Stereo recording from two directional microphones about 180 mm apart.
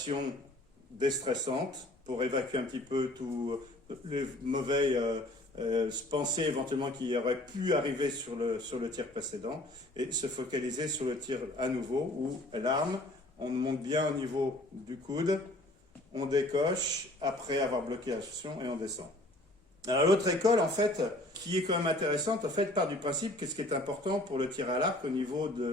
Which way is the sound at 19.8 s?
20° right (ahead or behind).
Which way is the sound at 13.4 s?
25° right (ahead or behind).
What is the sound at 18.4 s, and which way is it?
Speech, 25° right (ahead or behind).